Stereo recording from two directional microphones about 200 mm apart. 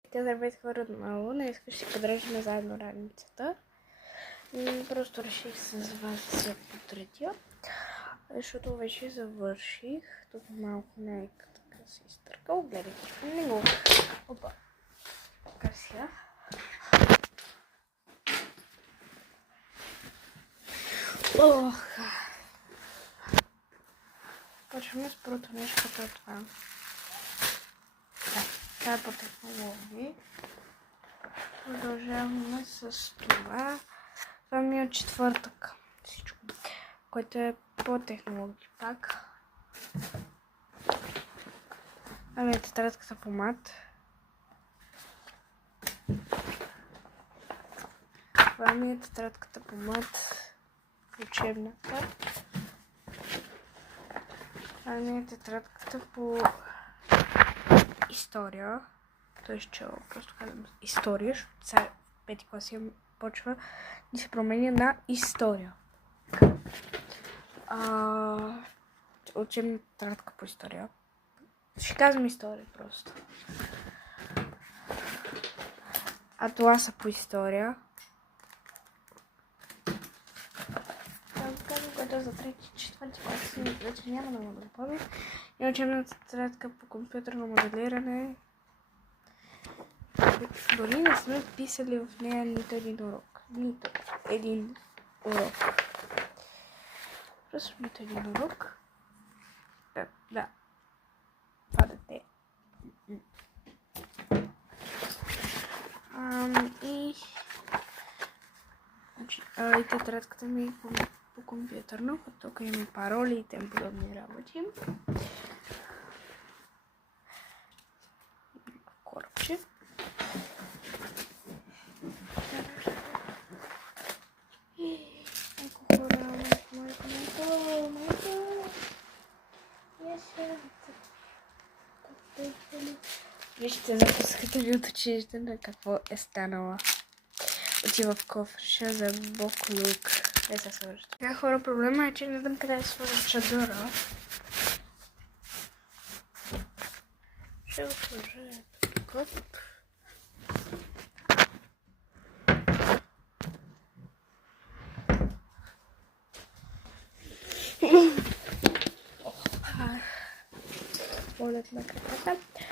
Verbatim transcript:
Хотіла зробити сковородну малу, на яскравіші подорожі на задну радницю, так? Просто борщик називається путредьо. Що тут овочі за борщик? Тут малка така сестрка, углядите. Опа. Красиво. Ох. Почему с прутом мешка тут? Так, по технологии. Продолжаем мы со стула. С вами четверток. Какой-то по технологии. Так. А мне это таратка помад. Вами это таратка помад. Учебная. Так. Вами это таратка по история. То есть что, просто казвам история, це в пети клас имам почва да се променя на история. А, учим тетрадка по история. Ще казвам история просто. Атласа по история. Там казвам, което за трети, четвърти клас вече няма да мога да помня. И учебната тетрадка по компютърно моделиране. Дори не сме писали в нея нито един урок. Нито един урок. Просто нито един урок. Да, да. Това дете. Ам, и... Значи, а, и тетрадката ми по, по компютърно. Тук имаме пароли и тем подобни работи. Коробче. Вижте запуската ви от училище какво е станало. Отива в кофърша за боклук. Не се свържа. Сега хора, проблема е, че не знам къде е свържа чадъра. Ще го сложа тук. Полет на краката.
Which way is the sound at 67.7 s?
5° left (ahead or behind).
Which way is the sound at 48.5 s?
15° left (ahead or behind).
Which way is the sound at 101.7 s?
10° right (ahead or behind).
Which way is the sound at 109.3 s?
10° left (ahead or behind).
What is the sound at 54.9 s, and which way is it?
Speech, 10° left (ahead or behind).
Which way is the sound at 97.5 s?
5° right (ahead or behind).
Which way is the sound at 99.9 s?
Centre (ahead or behind).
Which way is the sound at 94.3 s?
10° right (ahead or behind).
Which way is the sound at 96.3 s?
15° right (ahead or behind).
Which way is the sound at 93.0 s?
10° right (ahead or behind).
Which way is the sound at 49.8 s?
5° left (ahead or behind).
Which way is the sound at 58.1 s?
5° right (ahead or behind).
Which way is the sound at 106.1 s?
10° right (ahead or behind).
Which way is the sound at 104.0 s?
35° left (ahead or behind).